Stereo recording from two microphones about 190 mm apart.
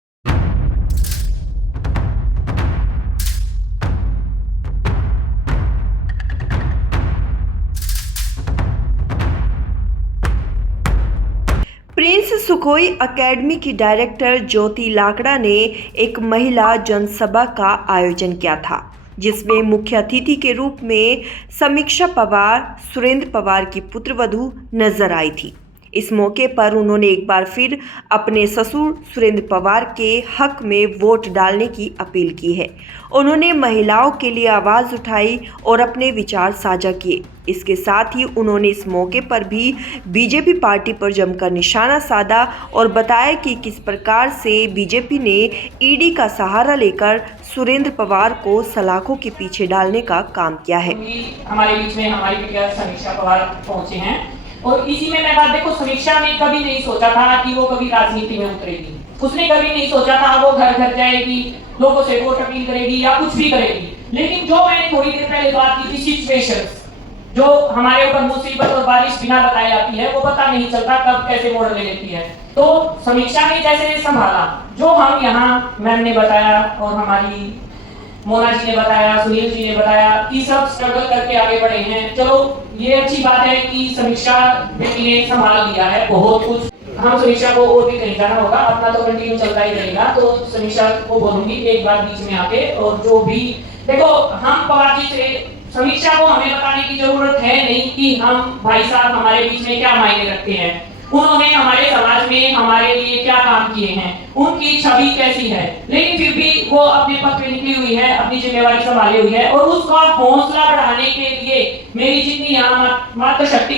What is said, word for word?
Prince Sukhoi academy की director ज्योति लाकड़ा ने एक महिला जनसभा का आयोजन किया था, जिसमें मुख्य अतिथि के रूप में समीक्षा पवार, सुरेंद्र पवार की पुत्रवधू नजर आई थी। इस मौके पर उन्होंने एक बार फिर अपने ससुर सुरेंद्र पवार के हक में वोट डालने की अपील की है। उन्होंने महिलाओं के लिए आवाज़ उठाई और अपने विचार साझा किए। इसके साथ ही उन्होंने इस मौके पर भी बीजेपी पार्टी पर जमकर निशाना साधा और बताया कि किस प्रकार से बीजेपी ने ईडी का सहारा लेकर सुरेंद्र पवार को सलाखों के पीछे डालने का काम किया है। हमारे बीच में हमारी बिटिया समीक्षा पवार पहुंचे हैं और इसी में मैं बात देखो, समीक्षा ने कभी नहीं सोचा था कि वो कभी राजनीति में उतरेगी। उसने कभी नहीं सोचा था वो घर घर जाएगी, लोगों से वोट अपील करेगी या कुछ भी करेगी। लेकिन जो मैंने थोड़ी देर पहले बात की थी, सिचुएशन जो हमारे ऊपर मुसीबत और बारिश बिना बताई जाती है, वो पता नहीं चलता कब कैसे मोड़ ले लेती है। तो समीक्षा ने जैसे संभाला, जो हम यहाँ मैम ने बताया और हमारी मोना जी ने बताया, सुनील जी ने बताया कि सब स्ट्रगल करके आगे बढ़े हैं। चलो ये अच्छी बात है कि समीक्षा बेटी ने संभाल लिया है बहुत कुछ। हम समीक्षा को और भी कहीं जाना होगा, अपना तो कंटिन्यू चलता ही रहेगा। तो समीक्षा को बोलूंगी एक बार बीच में आके, और जो भी देखो हम पवार जी से समीक्षा को हमें बताने की जरूरत है नहीं कि हम भाई साहब हमारे बीच में क्या मायने रखते हैं, उन्होंने हमारे समाज में हमारे लिए क्या काम किए हैं, उनकी छवि कैसी है। लेकिन फिर भी वो अपने पद पे निकली हुई है, अपनी जिम्मेवारी संभाली हुई है, और उसका हौसला बढ़ाने के लिए मेरी जितनी यहाँ मात्र शक्ति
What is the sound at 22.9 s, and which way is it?
A woman's voice, 15° right (ahead or behind).